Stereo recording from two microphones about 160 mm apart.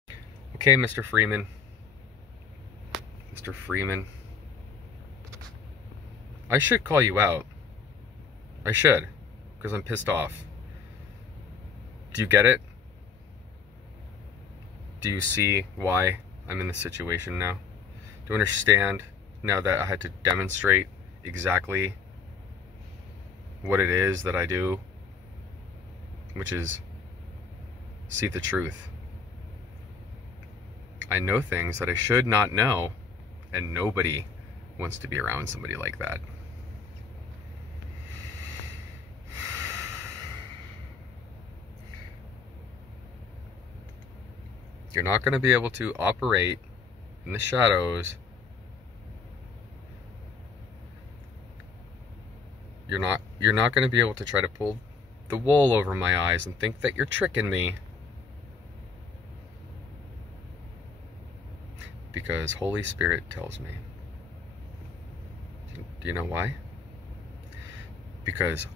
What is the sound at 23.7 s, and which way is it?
Speech, 15° right (ahead or behind).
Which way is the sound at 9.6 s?
15° right (ahead or behind).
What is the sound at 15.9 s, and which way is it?
Speech, 15° right (ahead or behind).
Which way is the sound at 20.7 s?
5° right (ahead or behind).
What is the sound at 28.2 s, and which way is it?
Speech, 15° right (ahead or behind).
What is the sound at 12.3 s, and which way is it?
Speech, 15° right (ahead or behind).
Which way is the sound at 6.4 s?
15° right (ahead or behind).